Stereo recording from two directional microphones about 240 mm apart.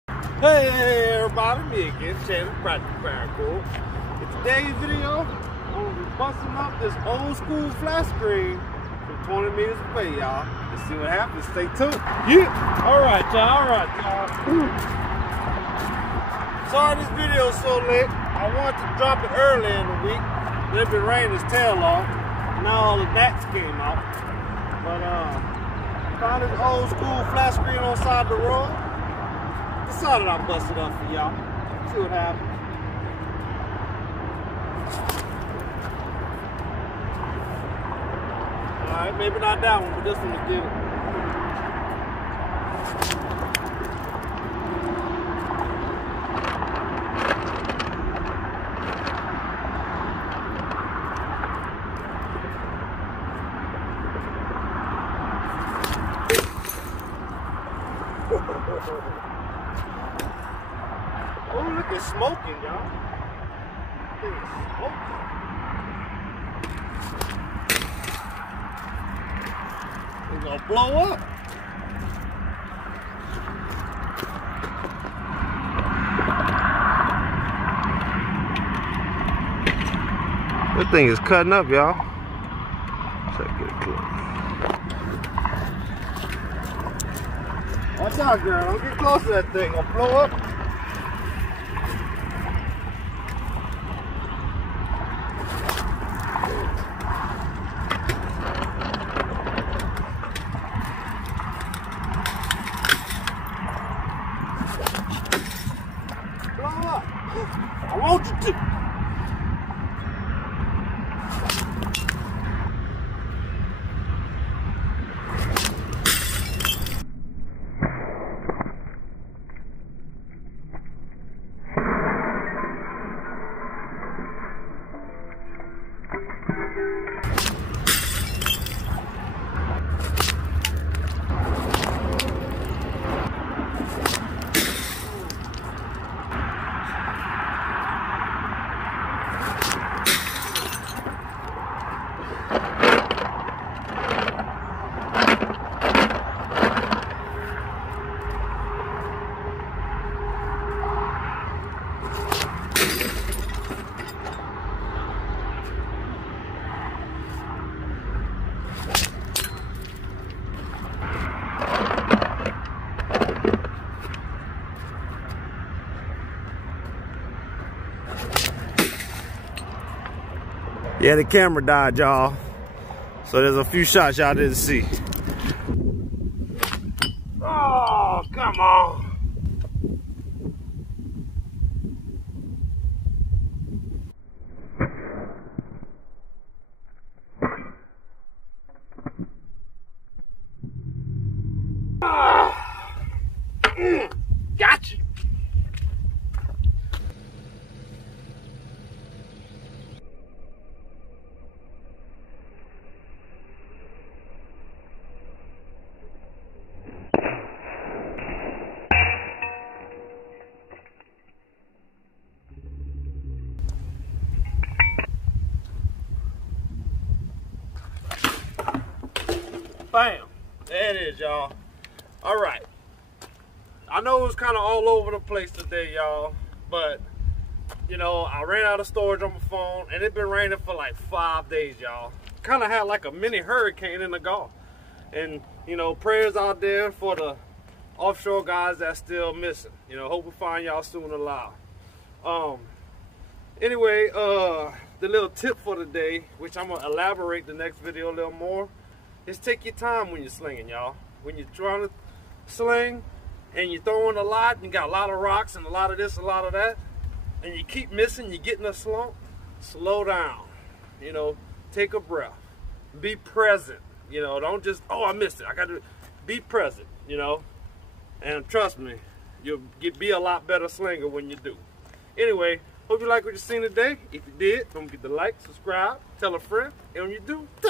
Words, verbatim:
Hey everybody, me again, Channel Practical Paracool. In today's video, I'm going to be busting up this old school flat screen from twenty meters away, y'all. Let's see what happens. Stay tuned. Yeah. Alright, y'all. Alright, y'all. Sorry this video is so late. I wanted to drop it early in the week. But it's been raining its tail off. Now all the gnats came out. But, uh, found this old school flat screen on the side of the road. Decided I'll bust it up for y'all. See what happens. Alright, maybe not that one, but this one will give it. Oh, look at smoking, y'all. Look at smoking. It's gonna blow up. This thing is cutting up, y'all. Let's get it close. Watch out, girl. Don't get close to that thing. It'll blow up. Blow up. I want you to. Yeah, the camera died, y'all. So there's a few shots y'all didn't see. Oh, come on. Ah. Mm. Gotcha. Bam! There it is, y'all. Alright. I know it was kind of all over the place today, y'all. But, you know, I ran out of storage on my phone. And it's been raining for like five days, y'all. Kind of had like a mini hurricane in the Gulf. And, you know, prayers out there for the offshore guys that's still missing. You know, hope we find y'all soon alive. Um, anyway, uh, the little tip for the day, which I'm going to elaborate the next video a little more. Just take your time when you're slinging, y'all. When you're trying to sling and you're throwing a lot and you got a lot of rocks and a lot of this, a lot of that, and you keep missing, you get in a slump, slow down. You know, take a breath. Be present. You know, don't just, oh, I missed it. I got to be present, you know. And trust me, you'll get, be a lot better slinger when you do. Anyway, hope you like what you seen today. If you did, don't forget to like, subscribe, tell a friend, and when you do, tell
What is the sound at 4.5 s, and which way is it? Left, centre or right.
Speech, centre.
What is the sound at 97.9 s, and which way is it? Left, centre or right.
Horse, centre.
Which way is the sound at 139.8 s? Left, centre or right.
Centre.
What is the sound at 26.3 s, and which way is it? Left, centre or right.
Speech, centre.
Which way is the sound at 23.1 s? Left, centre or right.
Centre.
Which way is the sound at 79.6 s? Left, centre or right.
Centre.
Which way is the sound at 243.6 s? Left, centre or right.
Centre.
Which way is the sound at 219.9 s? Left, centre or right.
Centre.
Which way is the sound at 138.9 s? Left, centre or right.
Centre.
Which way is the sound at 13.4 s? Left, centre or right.
Left.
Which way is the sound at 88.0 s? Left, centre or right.
Centre.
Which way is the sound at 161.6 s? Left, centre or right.
Centre.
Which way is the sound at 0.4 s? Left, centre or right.
Centre.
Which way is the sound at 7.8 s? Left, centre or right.
Centre.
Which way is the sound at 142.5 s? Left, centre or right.
Centre.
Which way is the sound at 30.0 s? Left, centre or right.
Centre.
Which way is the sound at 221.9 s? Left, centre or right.
Centre.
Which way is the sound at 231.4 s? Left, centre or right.
Centre.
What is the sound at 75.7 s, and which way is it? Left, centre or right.
Vehicle, centre.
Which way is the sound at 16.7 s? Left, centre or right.
Centre.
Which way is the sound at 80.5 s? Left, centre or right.
Centre.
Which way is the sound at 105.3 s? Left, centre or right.
Centre.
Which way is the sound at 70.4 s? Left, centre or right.
Left.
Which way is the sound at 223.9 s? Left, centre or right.
Centre.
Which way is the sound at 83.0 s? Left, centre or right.
Centre.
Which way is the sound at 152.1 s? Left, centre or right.
Centre.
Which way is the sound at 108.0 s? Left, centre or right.
Centre.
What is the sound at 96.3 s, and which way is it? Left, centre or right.
Vehicle, centre.